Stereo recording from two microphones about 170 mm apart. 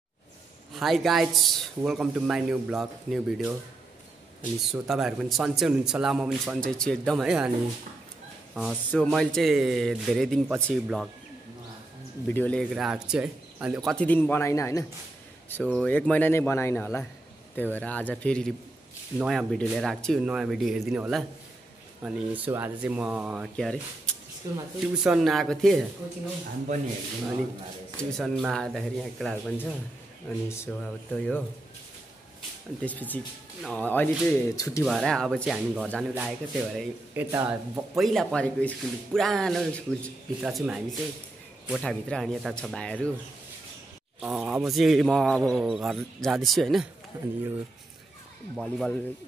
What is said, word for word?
Hi guys, welcome to my new vlog, new video. अनि सो तपाईहरु पनि सन्चै हुनुहुन्छ होला, म पनि सन्चै छु एकदम है। अनि सो मैले चाहिँ धेरै दिन पछि भ्लग भिडियो लिएर आएको छु है। अनि कति दिन बनाइन हैन, सो एक महिना नै बनाइन होला, त्यही भएर आज फेरि नयाँ भिडियो लिएर आएको छु। नयाँ भिडियो हेर्दिनु होला। अनि सो आज चाहिँ म के अरे ट्युसन आएको थिएँ, अनि ट्युसनमा आउँदाखेरि यहाँ केटाहरु पनि छ। अनि सो अब त्यही हो। अनि त्यसपछि अहिले चाहिँ छुट्टी भएर अब चाहिँ हामी घर जानु लागेको, त्यही भएर यता पहिला परेको स्कुल पुरानो स्कुलभित्र छौँ हामी चाहिँ, कोठाभित्र। अनि यता छ भाइहरू। अब चाहिँ म अब घर जाँदैछु होइन। अनि यो भलिबल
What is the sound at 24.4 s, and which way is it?
Speech, 20° right (ahead or behind).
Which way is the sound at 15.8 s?
5° left (ahead or behind).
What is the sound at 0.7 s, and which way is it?
Speech, centre (ahead or behind).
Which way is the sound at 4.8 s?
Centre (ahead or behind).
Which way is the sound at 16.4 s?
15° left (ahead or behind).